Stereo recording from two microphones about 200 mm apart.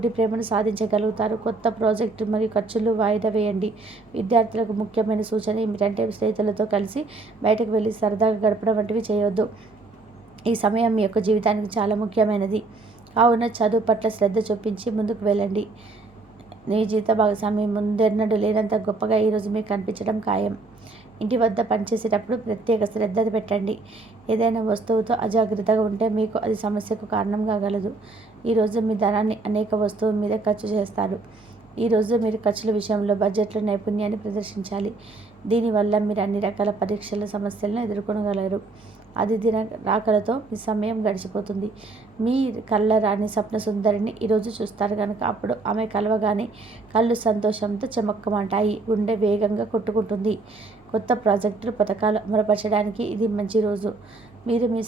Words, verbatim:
ప్రేమను సాధించగలుగుతారు. కొత్త ప్రాజెక్టు మరియు ఖర్చులు వాయిదా వేయండి. విద్యార్థులకు ముఖ్యమైన సూచన ఏమిటంటే స్నేహితులతో కలిసి బయటకు వెళ్ళి సరదాగా గడపడం వంటివి చేయొద్దు. ఈ సమయం మీ యొక్క జీవితానికి చాలా ముఖ్యమైనది. కావున చదువు పట్ల శ్రద్ధ చూపించి ముందుకు వెళ్ళండి. నీ జీవిత భాగస్వామి ముందెన్నడూ లేనంత గొప్పగా ఈరోజు మీకు కనిపించడం ఖాయం. ఇంటి వద్ద పనిచేసేటప్పుడు ప్రత్యేక శ్రద్ధ పెట్టండి. ఏదైనా వస్తువుతో అజాగ్రత్తగా ఉంటే మీకు అది సమస్యకు కారణం కాగలదు. ఈరోజు మీ ధనాన్ని అనేక వస్తువుల మీద ఖర్చు చేస్తారు. ఈరోజు మీరు ఖర్చుల విషయంలో బడ్జెట్లో నైపుణ్యాన్ని ప్రదర్శించాలి. దీనివల్ల మీరు అన్ని రకాల పరీక్షల సమస్యలను ఎదుర్కొనగలరు. అది దిన రాకలతో మీ సమయం గడిచిపోతుంది. మీ కళ్ళ రాని స్వప్న సుందరిని ఈరోజు చూస్తారు కనుక అప్పుడు ఆమె కలవగానే కళ్ళు సంతోషంతో చెమక్కమంటాయి. గుండె వేగంగా కొట్టుకుంటుంది. కొత్త ప్రాజెక్టులు పథకాలు అమలుపరచడానికి ఇది మంచి రోజు. మీరు మీ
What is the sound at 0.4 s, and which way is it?
A woman's voice, 30° right (ahead or behind).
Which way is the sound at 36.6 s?
25° right (ahead or behind).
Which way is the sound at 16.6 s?
30° right (ahead or behind).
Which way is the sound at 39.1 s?
25° right (ahead or behind).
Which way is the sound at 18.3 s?
30° right (ahead or behind).